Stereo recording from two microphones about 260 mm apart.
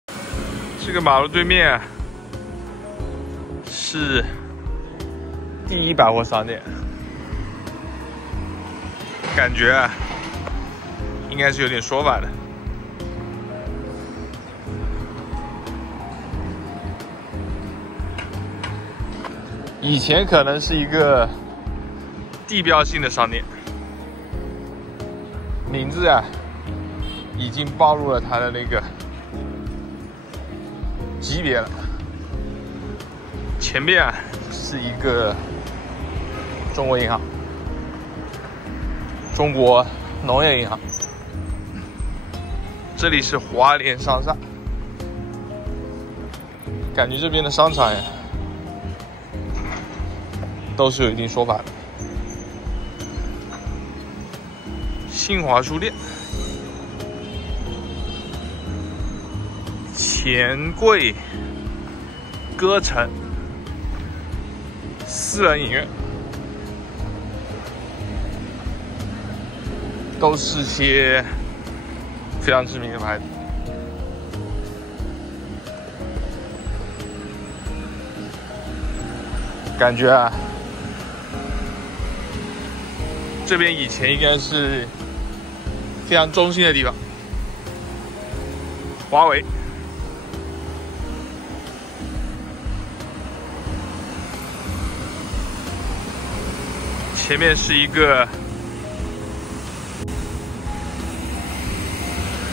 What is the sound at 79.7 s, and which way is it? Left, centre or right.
Speech, centre.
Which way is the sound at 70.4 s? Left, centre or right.
Centre.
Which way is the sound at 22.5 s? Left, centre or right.
Centre.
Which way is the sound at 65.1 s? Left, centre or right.
Centre.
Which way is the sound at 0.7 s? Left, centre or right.
Centre.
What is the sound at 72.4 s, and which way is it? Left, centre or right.
Speech, centre.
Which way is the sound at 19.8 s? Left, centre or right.
Right.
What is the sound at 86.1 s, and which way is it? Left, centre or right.
Speech, right.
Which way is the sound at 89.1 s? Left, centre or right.
Centre.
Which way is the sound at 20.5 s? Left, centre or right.
Centre.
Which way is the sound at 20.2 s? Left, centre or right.
Centre.